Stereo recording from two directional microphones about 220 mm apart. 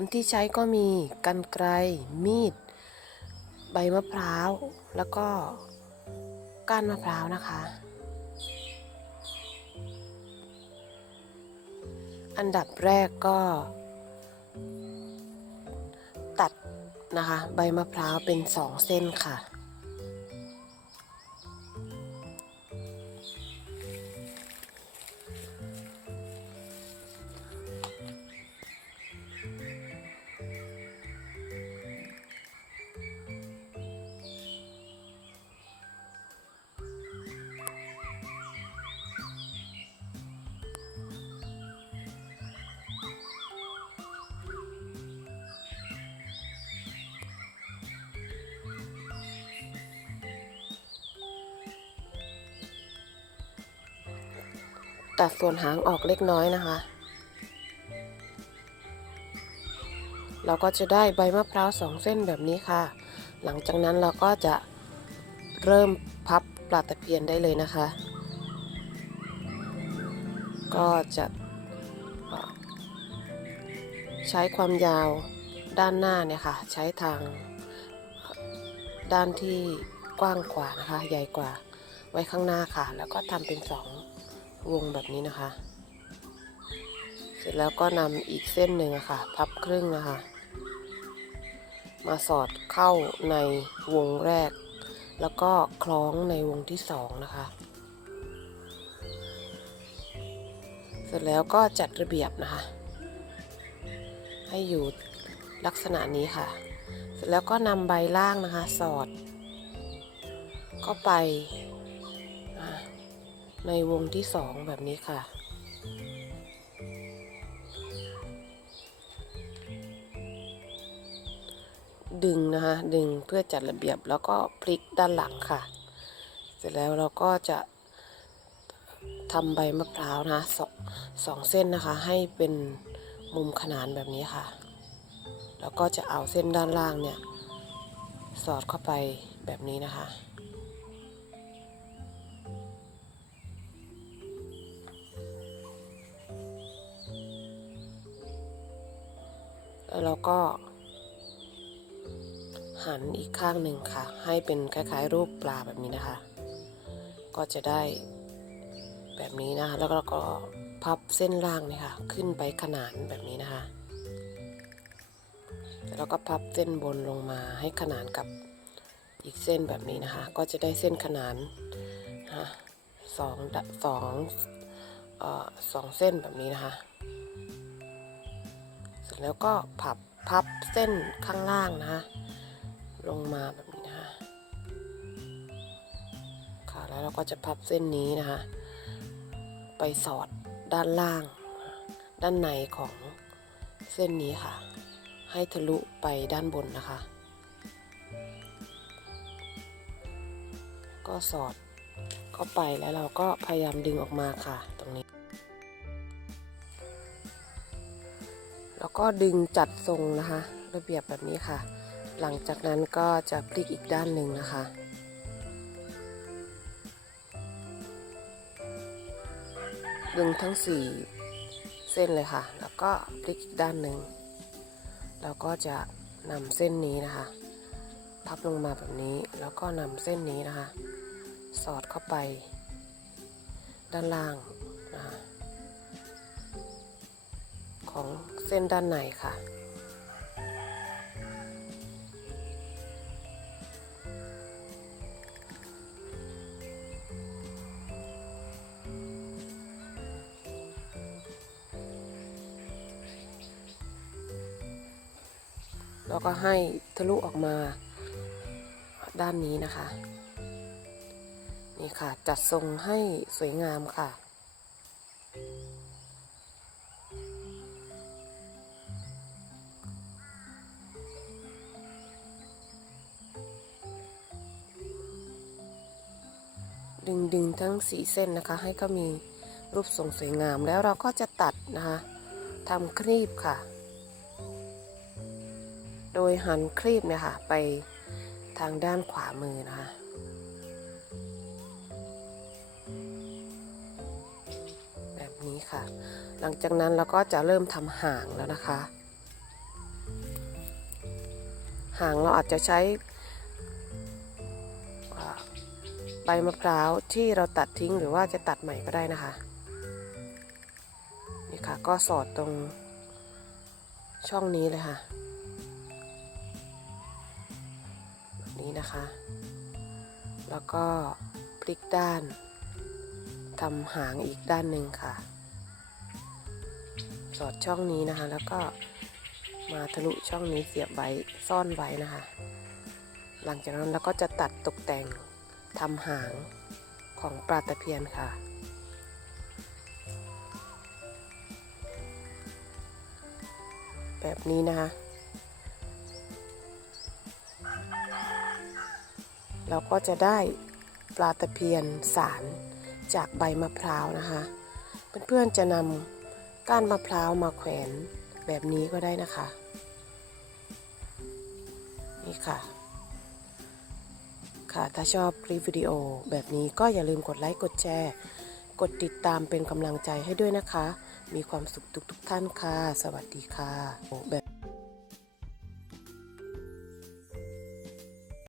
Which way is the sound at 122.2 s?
20° left (ahead or behind).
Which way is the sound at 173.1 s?
20° left (ahead or behind).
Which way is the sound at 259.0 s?
15° left (ahead or behind).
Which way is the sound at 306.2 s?
10° left (ahead or behind).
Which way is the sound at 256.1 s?
20° left (ahead or behind).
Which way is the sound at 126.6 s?
20° left (ahead or behind).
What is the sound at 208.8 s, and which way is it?
Speech, 15° left (ahead or behind).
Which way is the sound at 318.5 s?
15° left (ahead or behind).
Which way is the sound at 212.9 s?
15° left (ahead or behind).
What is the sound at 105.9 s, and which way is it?
Speech, centre (ahead or behind).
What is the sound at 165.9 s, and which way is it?
Speech, 20° left (ahead or behind).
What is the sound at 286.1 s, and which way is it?
A woman's voice, 10° left (ahead or behind).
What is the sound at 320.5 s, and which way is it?
Speech, 15° left (ahead or behind).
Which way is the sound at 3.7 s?
10° left (ahead or behind).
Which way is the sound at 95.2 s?
15° left (ahead or behind).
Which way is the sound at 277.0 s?
20° left (ahead or behind).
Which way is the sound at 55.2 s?
20° left (ahead or behind).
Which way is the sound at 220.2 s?
20° left (ahead or behind).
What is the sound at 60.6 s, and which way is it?
Speech, 15° left (ahead or behind).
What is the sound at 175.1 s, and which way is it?
Speech, 20° left (ahead or behind).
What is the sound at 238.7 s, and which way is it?
A woman's voice, 15° left (ahead or behind).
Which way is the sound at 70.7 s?
15° left (ahead or behind).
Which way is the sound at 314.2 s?
15° left (ahead or behind).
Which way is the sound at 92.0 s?
20° left (ahead or behind).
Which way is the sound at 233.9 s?
20° left (ahead or behind).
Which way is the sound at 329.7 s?
15° left (ahead or behind).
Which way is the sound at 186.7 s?
20° left (ahead or behind).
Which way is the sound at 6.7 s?
10° left (ahead or behind).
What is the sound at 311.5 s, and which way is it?
Speech, 15° left (ahead or behind).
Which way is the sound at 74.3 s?
20° left (ahead or behind).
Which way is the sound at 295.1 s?
15° left (ahead or behind).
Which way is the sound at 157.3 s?
20° left (ahead or behind).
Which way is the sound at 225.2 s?
15° left (ahead or behind).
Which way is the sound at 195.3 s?
20° left (ahead or behind).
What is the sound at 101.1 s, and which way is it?
Speech, 20° left (ahead or behind).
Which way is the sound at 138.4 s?
20° left (ahead or behind).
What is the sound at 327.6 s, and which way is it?
Speech, 15° left (ahead or behind).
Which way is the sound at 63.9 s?
15° left (ahead or behind).